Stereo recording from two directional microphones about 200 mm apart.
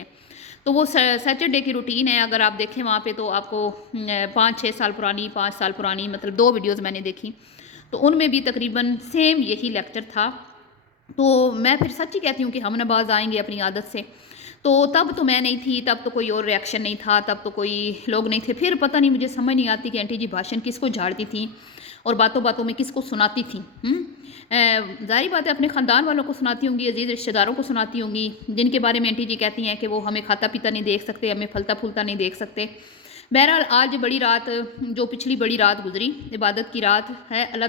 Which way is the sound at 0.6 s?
30° left (ahead or behind).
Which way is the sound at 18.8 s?
35° left (ahead or behind).